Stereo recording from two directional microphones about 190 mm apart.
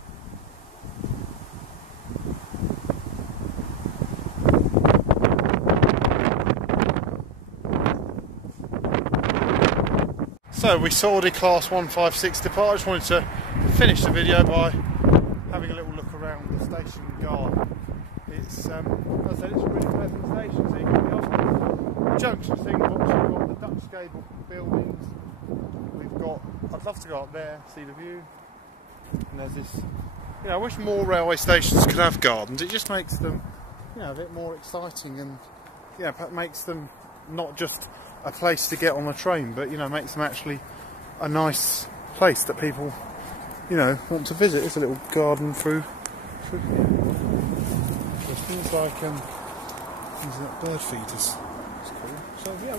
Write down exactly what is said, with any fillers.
So we saw the Class one fifty-six depart. I just wanted to finish the video by having a little look around the station garden. It's, um, as I said, it's a really pleasant station. So you can go to the junction thing, but we've got the Dutch gable buildings. We've got, I'd love to go up there, see the view. And there's this, you know, I wish more railway stations could have gardens. It just makes them, you know, a bit more exciting, and, you know, makes them not just a place to get on a train, but, you know, makes them actually a nice place that people, you know, want to visit. It's a little garden through, through here. There's things like um, things like bird feeders. It's cool. So yeah.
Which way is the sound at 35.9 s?
15° left (ahead or behind).